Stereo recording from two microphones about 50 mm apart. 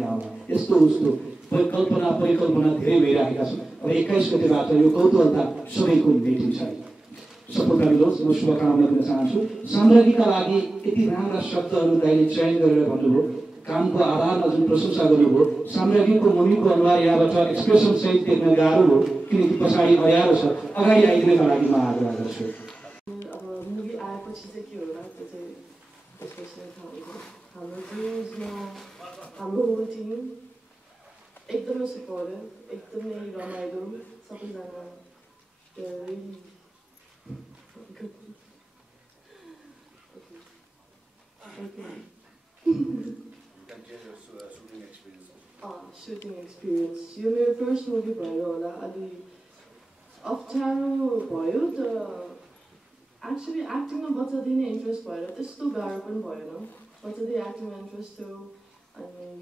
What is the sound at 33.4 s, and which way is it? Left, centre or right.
A man's voice, right.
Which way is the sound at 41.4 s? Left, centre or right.
Centre.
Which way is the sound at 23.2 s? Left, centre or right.
Left.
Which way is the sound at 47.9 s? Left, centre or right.
Centre.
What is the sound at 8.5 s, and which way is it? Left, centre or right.
A man's voice, centre.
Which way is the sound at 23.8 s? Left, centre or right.
Centre.